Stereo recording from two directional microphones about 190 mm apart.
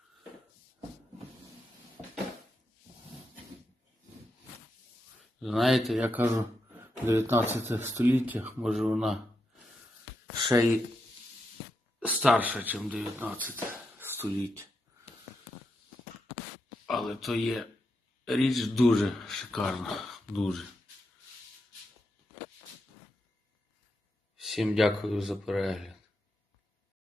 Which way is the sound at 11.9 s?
5° right (ahead or behind).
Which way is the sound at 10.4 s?
15° right (ahead or behind).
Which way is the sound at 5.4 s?
Centre (ahead or behind).